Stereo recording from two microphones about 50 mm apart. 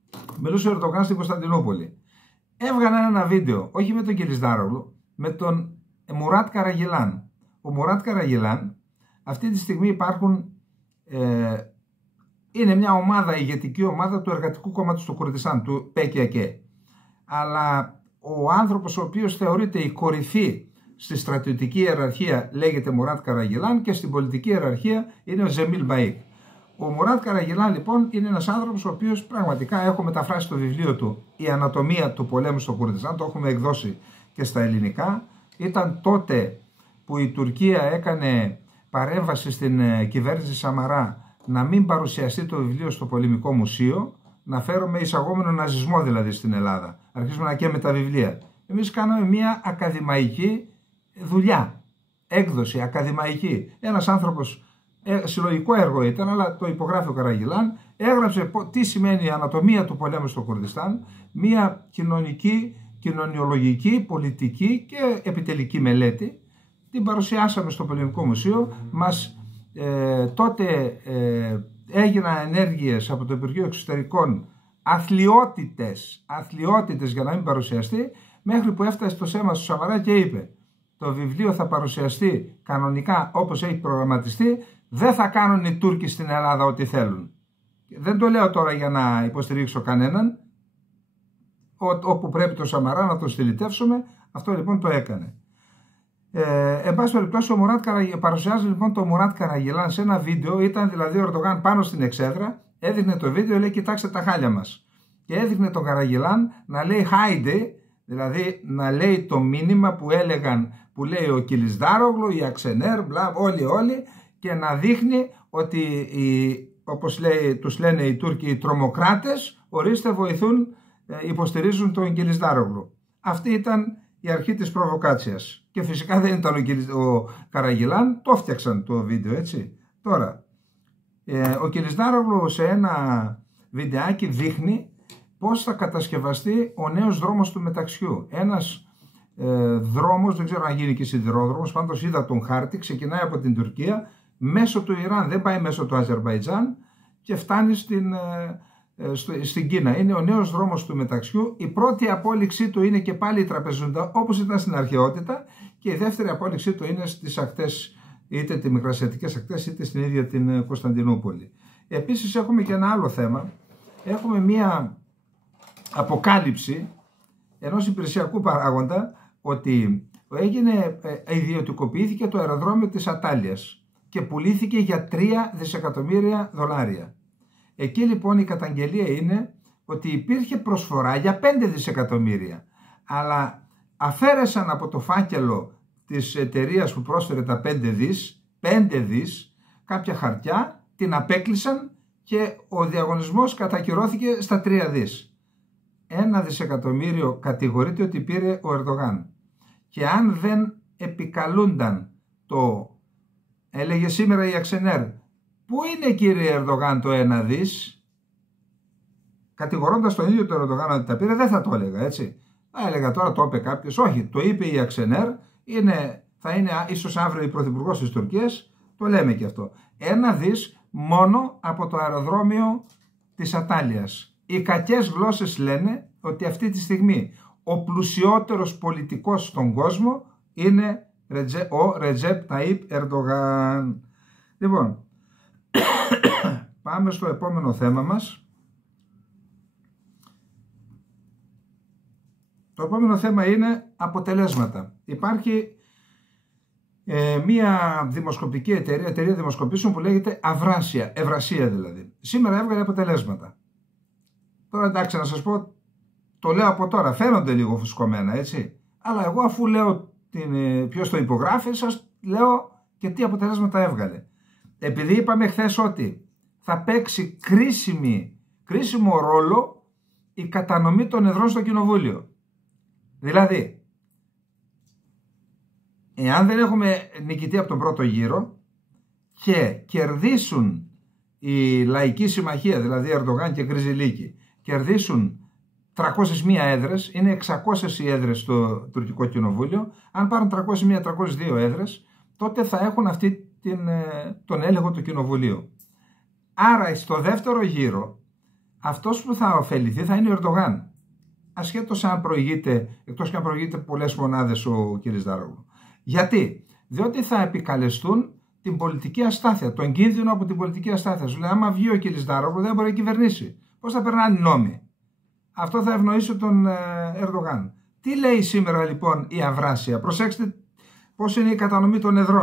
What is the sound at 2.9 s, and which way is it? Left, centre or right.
Speech, left.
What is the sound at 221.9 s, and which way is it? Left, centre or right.
Speech, left.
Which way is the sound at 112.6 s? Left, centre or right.
Left.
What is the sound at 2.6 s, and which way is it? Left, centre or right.
Speech, centre.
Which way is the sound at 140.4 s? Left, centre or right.
Left.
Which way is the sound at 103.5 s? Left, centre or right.
Left.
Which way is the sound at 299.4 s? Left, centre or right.
Left.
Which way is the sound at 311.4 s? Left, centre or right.
Left.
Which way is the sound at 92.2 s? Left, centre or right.
Left.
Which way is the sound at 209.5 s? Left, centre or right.
Left.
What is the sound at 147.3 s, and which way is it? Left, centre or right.
Speech, left.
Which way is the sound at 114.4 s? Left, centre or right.
Left.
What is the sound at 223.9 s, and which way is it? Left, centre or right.
Speech, left.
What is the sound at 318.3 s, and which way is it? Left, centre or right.
Speech, centre.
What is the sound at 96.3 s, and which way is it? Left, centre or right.
Speech, left.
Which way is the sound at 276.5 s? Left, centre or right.
Left.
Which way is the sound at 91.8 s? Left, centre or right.
Left.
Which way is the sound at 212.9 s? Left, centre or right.
Left.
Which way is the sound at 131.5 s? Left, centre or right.
Left.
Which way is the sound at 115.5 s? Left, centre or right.
Left.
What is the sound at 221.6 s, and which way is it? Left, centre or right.
Speech, centre.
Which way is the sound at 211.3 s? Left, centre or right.
Left.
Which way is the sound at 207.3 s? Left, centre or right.
Left.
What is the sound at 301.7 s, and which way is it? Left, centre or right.
Speech, centre.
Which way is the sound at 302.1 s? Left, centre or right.
Left.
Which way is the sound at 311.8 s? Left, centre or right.
Left.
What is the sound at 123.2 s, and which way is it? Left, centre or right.
Speech, centre.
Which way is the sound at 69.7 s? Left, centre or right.
Left.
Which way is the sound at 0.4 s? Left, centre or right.
Left.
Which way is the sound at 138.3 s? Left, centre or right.
Left.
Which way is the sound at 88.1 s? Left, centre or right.
Left.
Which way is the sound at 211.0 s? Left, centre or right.
Centre.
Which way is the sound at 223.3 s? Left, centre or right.
Left.